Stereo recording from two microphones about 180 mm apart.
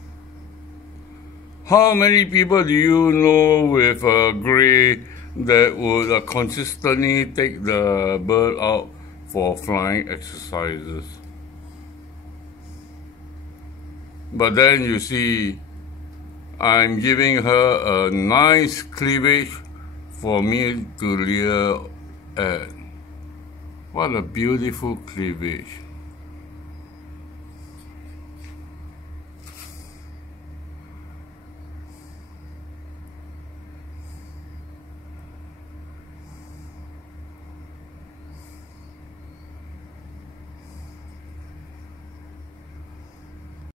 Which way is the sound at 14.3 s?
20° left (ahead or behind).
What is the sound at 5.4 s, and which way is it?
Speech, 20° left (ahead or behind).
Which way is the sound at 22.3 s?
25° left (ahead or behind).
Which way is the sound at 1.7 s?
20° left (ahead or behind).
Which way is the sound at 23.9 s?
20° left (ahead or behind).